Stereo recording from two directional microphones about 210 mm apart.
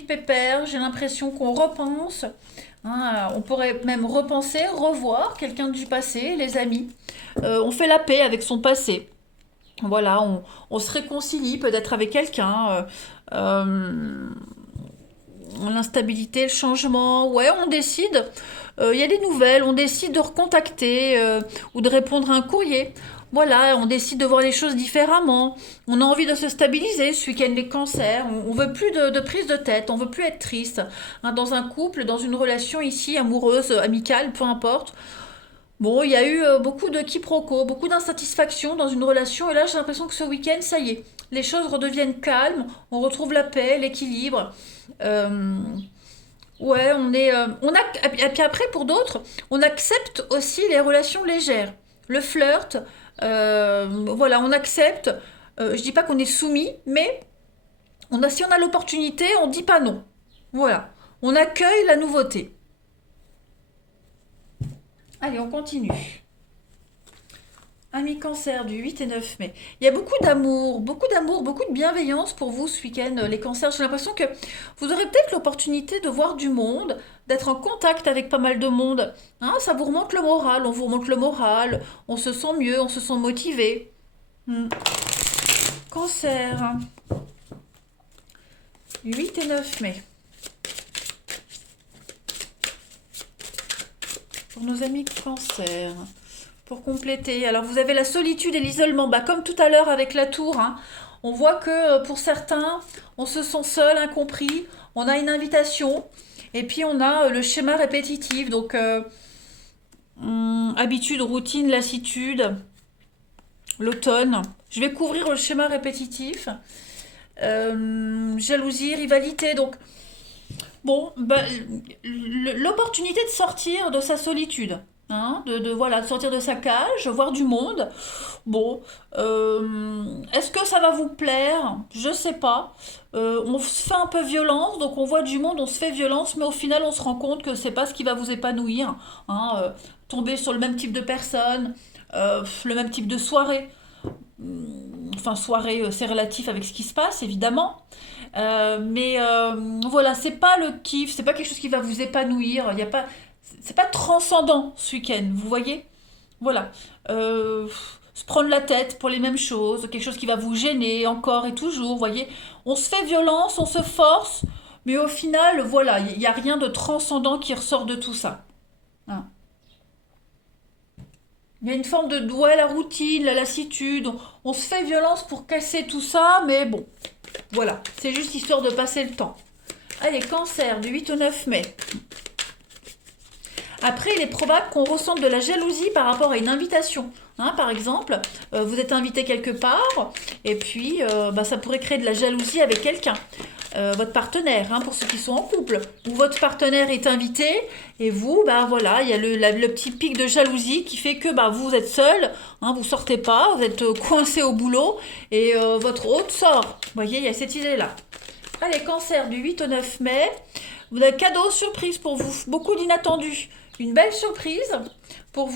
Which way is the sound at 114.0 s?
35° left (ahead or behind).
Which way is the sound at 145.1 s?
30° left (ahead or behind).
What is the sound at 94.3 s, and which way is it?
Speech, 40° left (ahead or behind).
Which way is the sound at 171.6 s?
45° left (ahead or behind).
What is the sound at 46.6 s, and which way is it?
Speech, 50° left (ahead or behind).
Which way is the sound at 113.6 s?
35° left (ahead or behind).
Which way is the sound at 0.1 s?
50° left (ahead or behind).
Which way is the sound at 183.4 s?
35° left (ahead or behind).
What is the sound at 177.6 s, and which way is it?
Speech, 40° left (ahead or behind).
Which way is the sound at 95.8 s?
30° left (ahead or behind).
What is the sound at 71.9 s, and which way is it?
Speech, 50° left (ahead or behind).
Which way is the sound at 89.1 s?
35° left (ahead or behind).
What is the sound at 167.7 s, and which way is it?
Speech, 30° left (ahead or behind).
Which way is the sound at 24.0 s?
45° left (ahead or behind).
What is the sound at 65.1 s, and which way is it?
Speech, 50° left (ahead or behind).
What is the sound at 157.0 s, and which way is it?
Speech, 30° left (ahead or behind).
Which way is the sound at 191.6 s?
35° left (ahead or behind).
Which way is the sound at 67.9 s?
45° left (ahead or behind).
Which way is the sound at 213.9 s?
45° left (ahead or behind).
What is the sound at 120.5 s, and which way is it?
A woman's voice, 35° left (ahead or behind).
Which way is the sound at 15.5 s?
40° left (ahead or behind).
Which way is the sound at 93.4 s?
35° left (ahead or behind).